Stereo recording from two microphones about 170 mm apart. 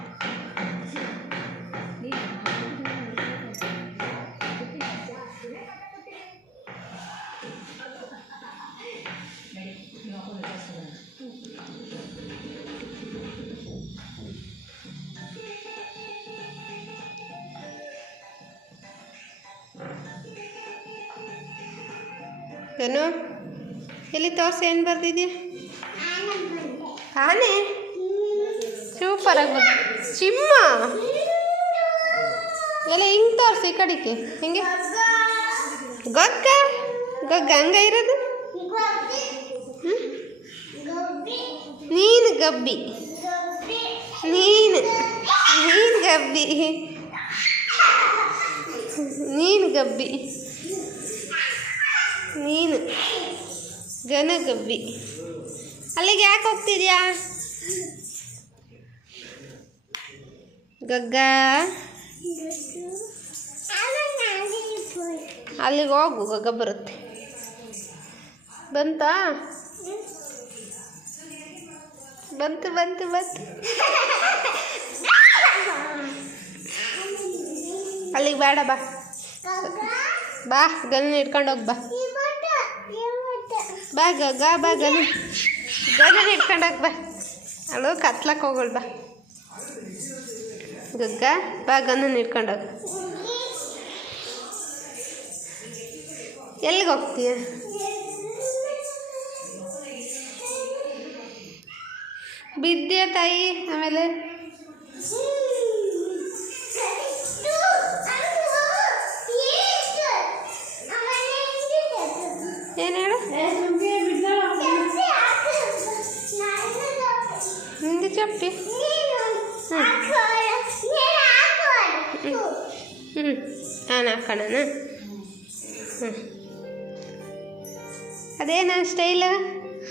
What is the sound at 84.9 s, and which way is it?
A woman's voice, 10° left (ahead or behind).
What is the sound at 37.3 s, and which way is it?
A woman's voice, 10° right (ahead or behind).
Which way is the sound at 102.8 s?
Centre (ahead or behind).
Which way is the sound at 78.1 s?
10° left (ahead or behind).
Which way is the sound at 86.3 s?
5° left (ahead or behind).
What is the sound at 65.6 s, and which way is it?
A woman's voice, 5° left (ahead or behind).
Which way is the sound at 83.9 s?
40° left (ahead or behind).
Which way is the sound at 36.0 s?
5° left (ahead or behind).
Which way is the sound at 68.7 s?
10° left (ahead or behind).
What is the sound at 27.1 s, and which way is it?
A woman's voice, 20° right (ahead or behind).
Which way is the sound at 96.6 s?
Centre (ahead or behind).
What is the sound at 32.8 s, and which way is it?
A child's voice, 30° left (ahead or behind).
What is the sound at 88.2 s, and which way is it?
A woman's voice, 10° right (ahead or behind).